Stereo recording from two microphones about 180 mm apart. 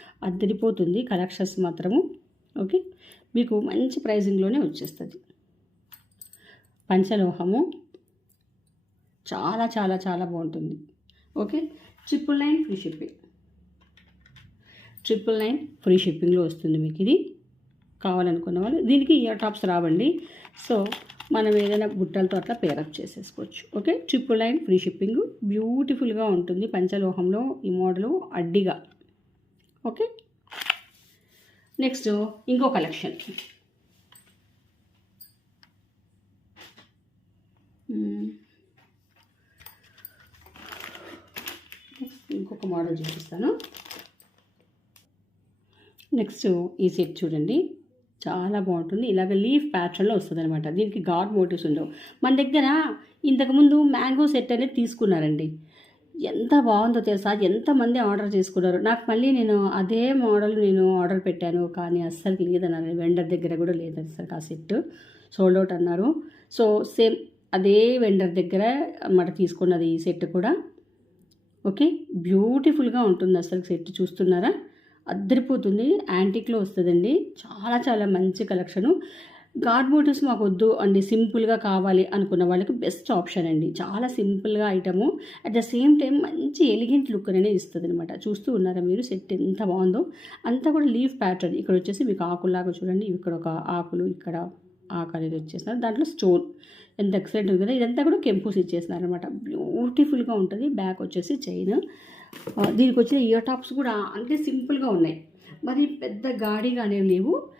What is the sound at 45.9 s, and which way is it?
A woman's voice, 10° right (ahead or behind).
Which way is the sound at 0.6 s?
10° right (ahead or behind).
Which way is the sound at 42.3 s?
25° left (ahead or behind).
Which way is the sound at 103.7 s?
Centre (ahead or behind).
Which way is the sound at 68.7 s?
10° right (ahead or behind).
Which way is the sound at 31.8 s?
Centre (ahead or behind).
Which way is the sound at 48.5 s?
5° right (ahead or behind).